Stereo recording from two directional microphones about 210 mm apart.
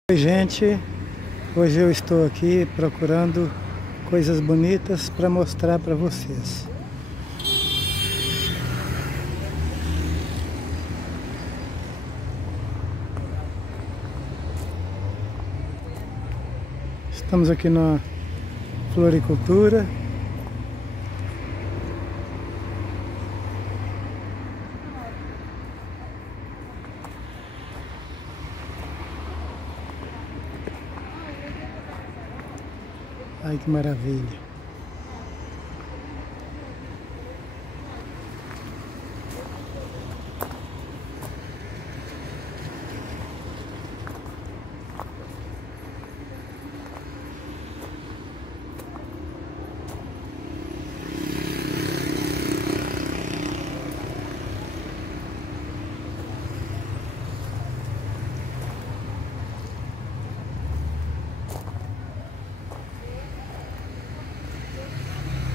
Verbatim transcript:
Oi gente, hoje eu estou aqui procurando coisas bonitas para mostrar para vocês. Estamos aqui na floricultura. Ai, que maravilha!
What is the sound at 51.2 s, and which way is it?
Vehicle, 45° right (ahead or behind).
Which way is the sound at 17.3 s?
5° right (ahead or behind).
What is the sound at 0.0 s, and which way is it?
Speech, centre (ahead or behind).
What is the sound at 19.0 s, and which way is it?
Speech, 10° right (ahead or behind).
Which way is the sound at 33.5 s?
5° left (ahead or behind).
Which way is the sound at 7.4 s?
50° right (ahead or behind).